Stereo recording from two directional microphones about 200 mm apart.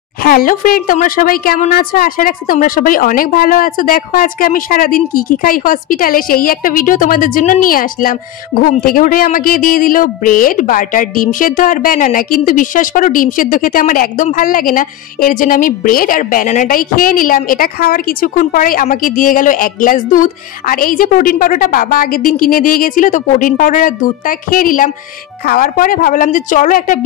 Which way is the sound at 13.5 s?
40° left (ahead or behind).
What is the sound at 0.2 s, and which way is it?
Speech, 45° left (ahead or behind).